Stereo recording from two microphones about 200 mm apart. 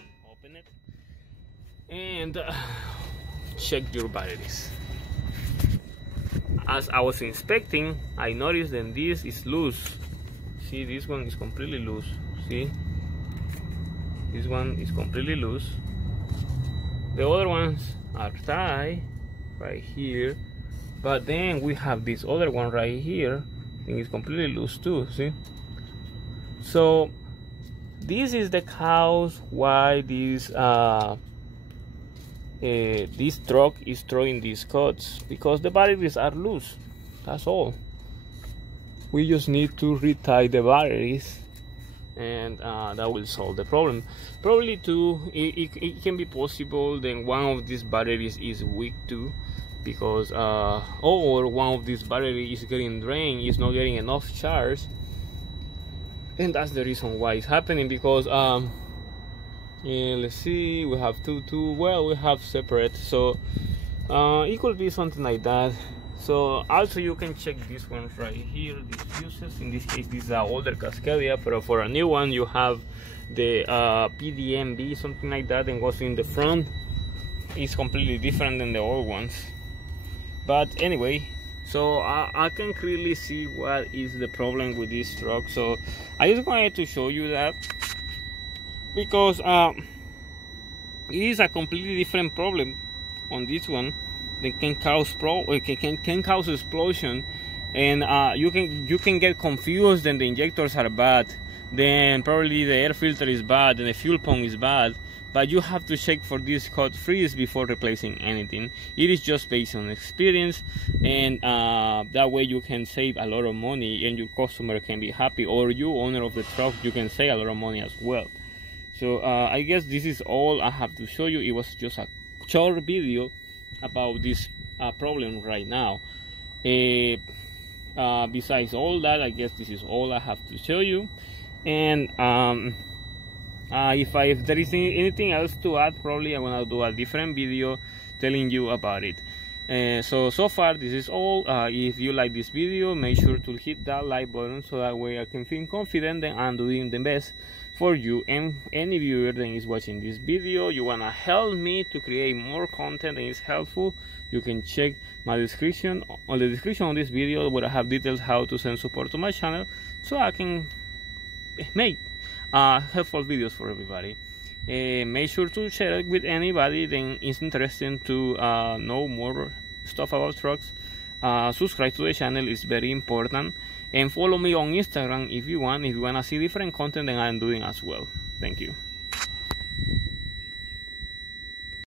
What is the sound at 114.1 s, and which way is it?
Speech, 25° right (ahead or behind).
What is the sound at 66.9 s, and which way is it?
Speech, 15° right (ahead or behind).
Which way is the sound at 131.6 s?
5° right (ahead or behind).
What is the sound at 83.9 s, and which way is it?
Speech, centre (ahead or behind).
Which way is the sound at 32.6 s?
20° right (ahead or behind).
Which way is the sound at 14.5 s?
5° left (ahead or behind).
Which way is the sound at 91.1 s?
Centre (ahead or behind).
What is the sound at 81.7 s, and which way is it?
Speech, 20° right (ahead or behind).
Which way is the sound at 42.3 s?
15° right (ahead or behind).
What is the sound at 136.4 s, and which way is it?
Speech, 10° right (ahead or behind).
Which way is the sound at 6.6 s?
5° right (ahead or behind).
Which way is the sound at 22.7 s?
Centre (ahead or behind).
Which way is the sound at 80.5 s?
5° right (ahead or behind).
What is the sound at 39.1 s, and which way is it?
Speech, 20° right (ahead or behind).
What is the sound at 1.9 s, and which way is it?
Speech, 5° left (ahead or behind).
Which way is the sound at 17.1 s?
5° right (ahead or behind).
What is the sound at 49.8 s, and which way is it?
Speech, 20° right (ahead or behind).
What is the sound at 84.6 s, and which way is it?
Speech, 15° right (ahead or behind).